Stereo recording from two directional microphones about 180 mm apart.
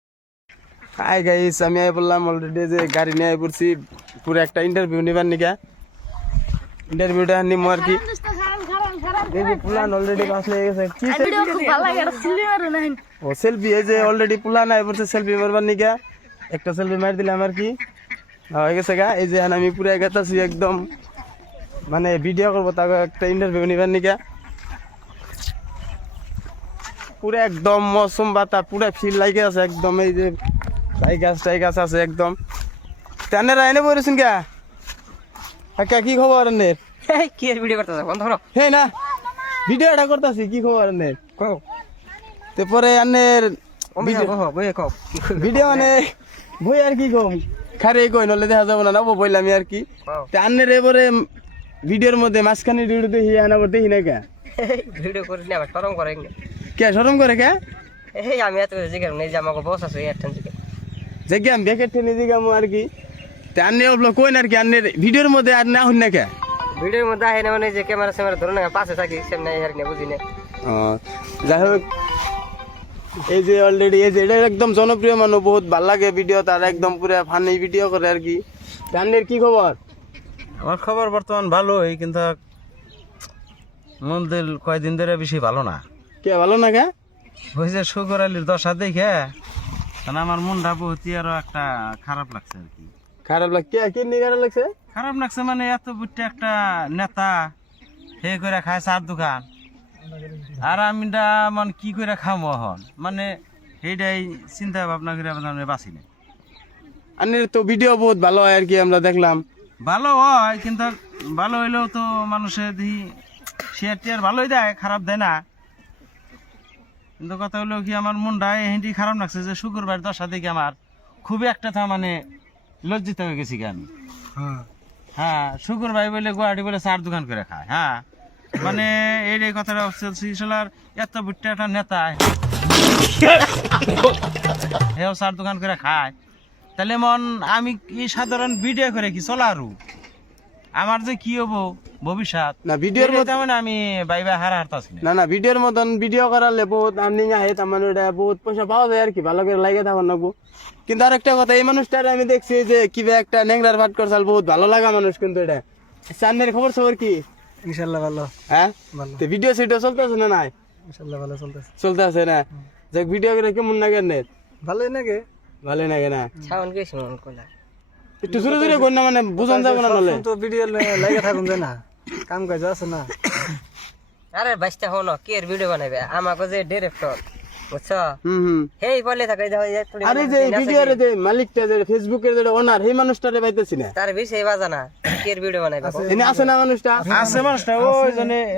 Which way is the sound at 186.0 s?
25° left (ahead or behind).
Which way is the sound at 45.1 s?
25° left (ahead or behind).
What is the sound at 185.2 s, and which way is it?
Speech, 25° right (ahead or behind).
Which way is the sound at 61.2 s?
45° left (ahead or behind).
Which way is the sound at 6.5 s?
10° left (ahead or behind).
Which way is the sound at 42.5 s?
25° left (ahead or behind).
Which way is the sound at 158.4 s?
35° left (ahead or behind).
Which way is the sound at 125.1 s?
15° left (ahead or behind).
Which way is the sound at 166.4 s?
60° right (ahead or behind).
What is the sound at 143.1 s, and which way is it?
A man's voice, 10° left (ahead or behind).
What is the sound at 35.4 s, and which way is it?
Speech, 20° left (ahead or behind).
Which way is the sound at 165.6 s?
35° left (ahead or behind).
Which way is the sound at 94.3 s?
25° left (ahead or behind).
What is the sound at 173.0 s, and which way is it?
Speech, 15° right (ahead or behind).